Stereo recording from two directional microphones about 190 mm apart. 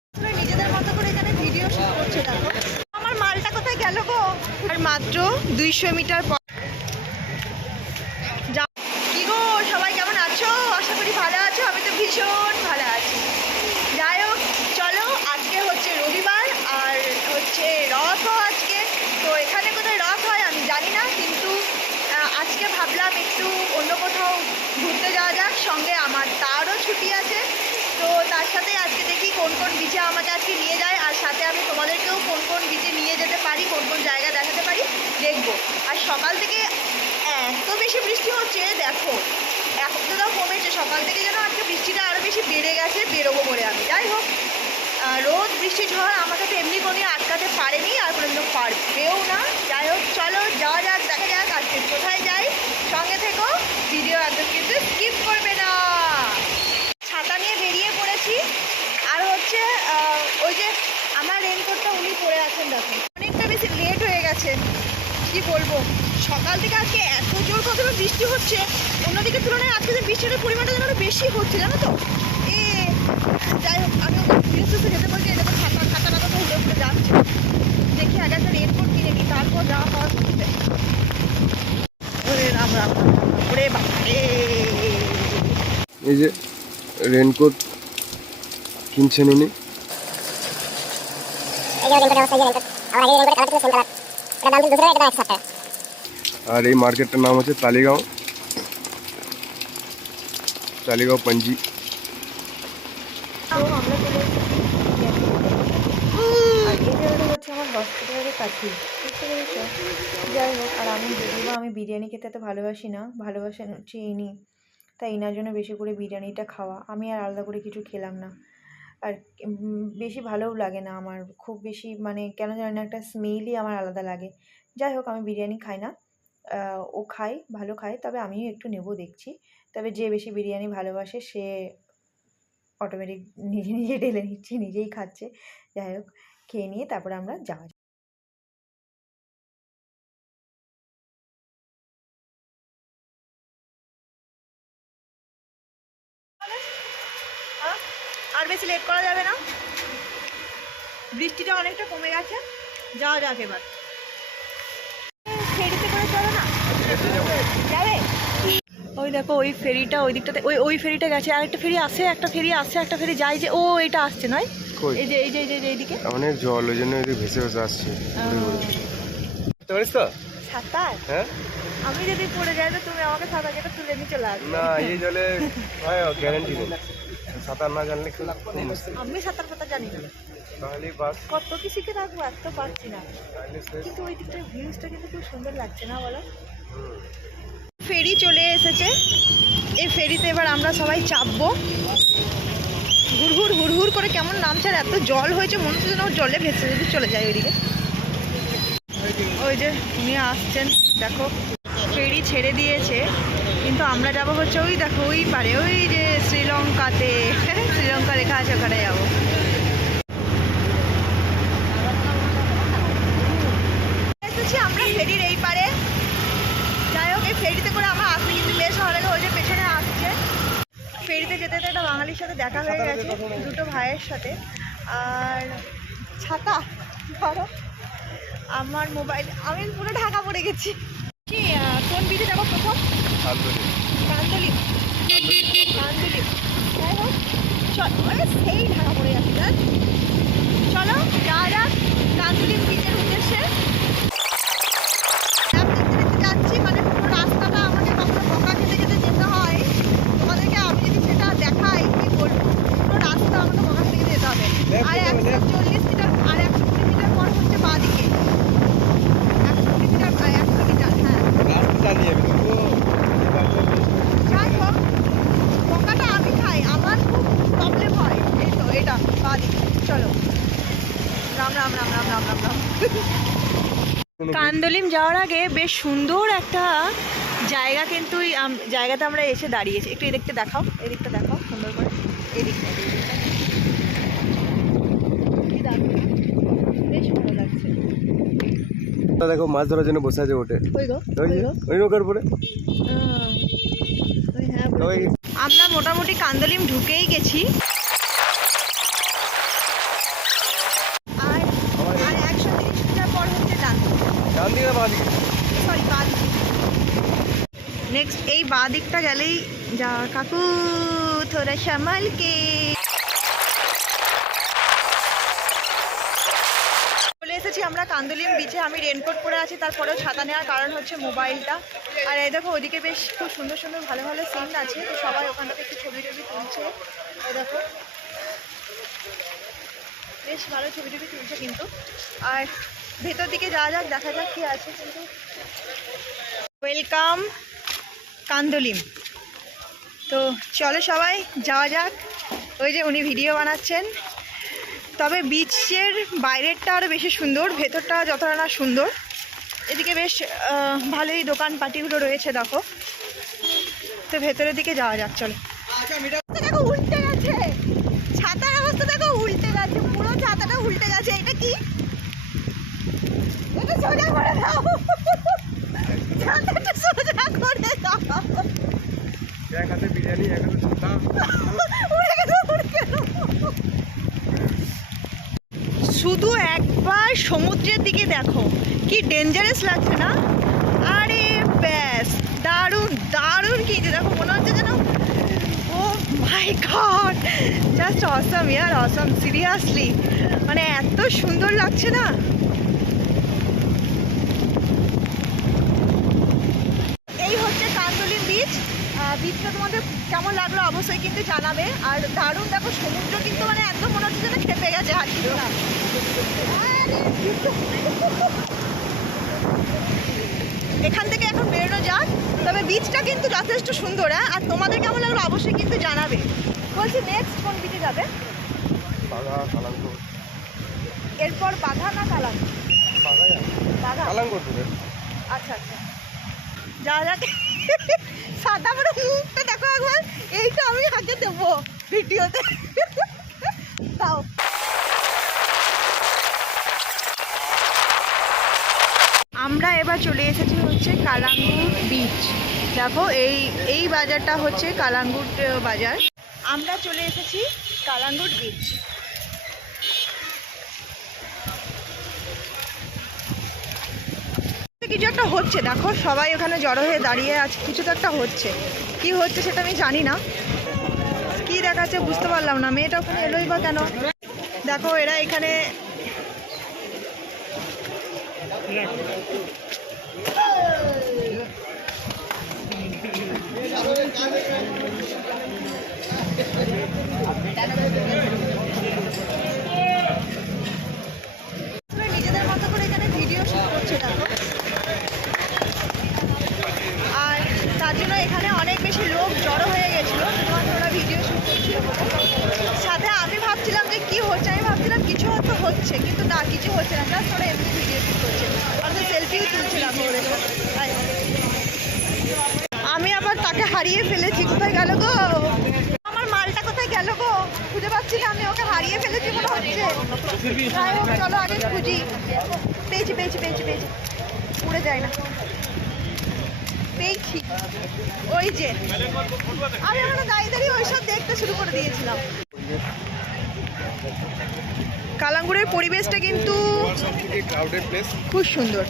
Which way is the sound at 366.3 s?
10° right (ahead or behind).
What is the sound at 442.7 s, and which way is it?
Speech, centre (ahead or behind).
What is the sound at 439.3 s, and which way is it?
Speech, 10° left (ahead or behind).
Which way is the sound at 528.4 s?
25° left (ahead or behind).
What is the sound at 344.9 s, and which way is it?
Speech, centre (ahead or behind).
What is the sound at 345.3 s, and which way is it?
Speech, 10° left (ahead or behind).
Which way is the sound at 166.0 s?
15° left (ahead or behind).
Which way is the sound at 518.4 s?
5° right (ahead or behind).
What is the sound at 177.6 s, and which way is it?
Speech, 5° left (ahead or behind).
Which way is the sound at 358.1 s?
15° right (ahead or behind).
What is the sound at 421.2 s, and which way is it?
Speech, 10° right (ahead or behind).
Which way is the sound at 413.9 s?
Centre (ahead or behind).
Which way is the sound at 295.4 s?
10° left (ahead or behind).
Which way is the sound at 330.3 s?
45° right (ahead or behind).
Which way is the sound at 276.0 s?
5° left (ahead or behind).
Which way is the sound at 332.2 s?
Centre (ahead or behind).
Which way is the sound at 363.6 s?
15° right (ahead or behind).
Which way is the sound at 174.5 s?
10° left (ahead or behind).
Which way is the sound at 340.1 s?
15° left (ahead or behind).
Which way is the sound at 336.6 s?
10° left (ahead or behind).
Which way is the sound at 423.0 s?
10° right (ahead or behind).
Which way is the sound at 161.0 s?
5° left (ahead or behind).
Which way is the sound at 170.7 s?
10° right (ahead or behind).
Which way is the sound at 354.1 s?
5° left (ahead or behind).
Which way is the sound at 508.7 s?
Centre (ahead or behind).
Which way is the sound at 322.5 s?
5° right (ahead or behind).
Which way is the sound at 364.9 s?
10° right (ahead or behind).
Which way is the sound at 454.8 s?
5° left (ahead or behind).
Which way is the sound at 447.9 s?
10° right (ahead or behind).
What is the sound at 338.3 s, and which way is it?
Speech, 5° left (ahead or behind).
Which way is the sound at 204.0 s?
10° left (ahead or behind).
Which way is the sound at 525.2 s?
10° left (ahead or behind).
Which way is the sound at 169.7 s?
5° left (ahead or behind).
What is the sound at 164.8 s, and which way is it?
Speech, 20° left (ahead or behind).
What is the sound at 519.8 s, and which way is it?
Speech, 15° right (ahead or behind).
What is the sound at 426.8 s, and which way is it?
Speech, 5° right (ahead or behind).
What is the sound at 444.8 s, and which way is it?
Speech, 5° right (ahead or behind).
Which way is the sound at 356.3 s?
5° right (ahead or behind).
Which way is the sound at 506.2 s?
5° right (ahead or behind).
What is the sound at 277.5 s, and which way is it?
Speech, centre (ahead or behind).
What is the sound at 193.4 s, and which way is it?
Speech, centre (ahead or behind).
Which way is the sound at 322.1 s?
5° right (ahead or behind).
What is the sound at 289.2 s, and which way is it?
Speech, 15° right (ahead or behind).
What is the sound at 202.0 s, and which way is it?
Music, 10° left (ahead or behind).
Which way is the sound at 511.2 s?
5° left (ahead or behind).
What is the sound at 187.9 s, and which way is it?
Speech, 5° left (ahead or behind).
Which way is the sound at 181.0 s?
10° left (ahead or behind).